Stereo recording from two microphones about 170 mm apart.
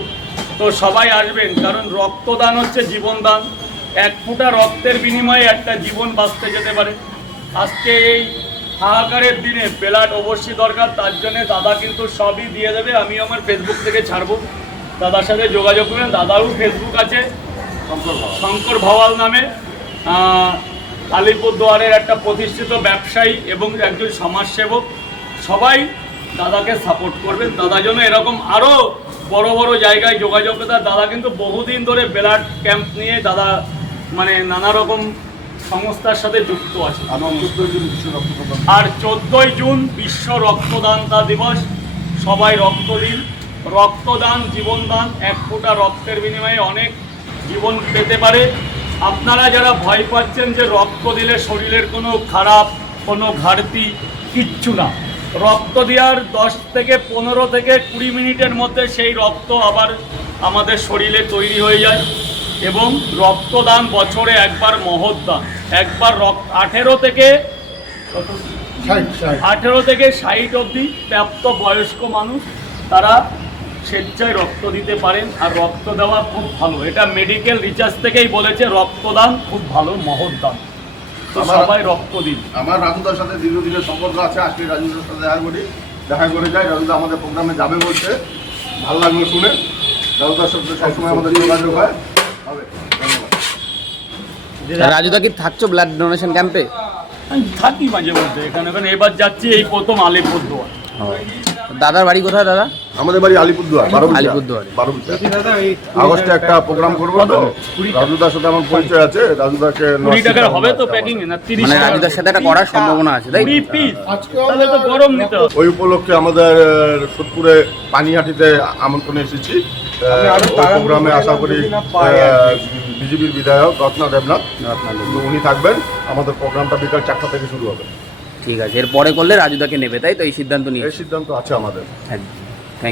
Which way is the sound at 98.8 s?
15° right (ahead or behind).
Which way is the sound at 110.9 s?
5° right (ahead or behind).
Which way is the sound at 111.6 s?
15° right (ahead or behind).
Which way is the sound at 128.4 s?
15° right (ahead or behind).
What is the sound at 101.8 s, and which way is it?
A man's voice, 20° right (ahead or behind).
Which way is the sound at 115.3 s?
5° right (ahead or behind).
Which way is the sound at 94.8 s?
25° right (ahead or behind).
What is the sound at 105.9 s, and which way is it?
A man's voice, 15° right (ahead or behind).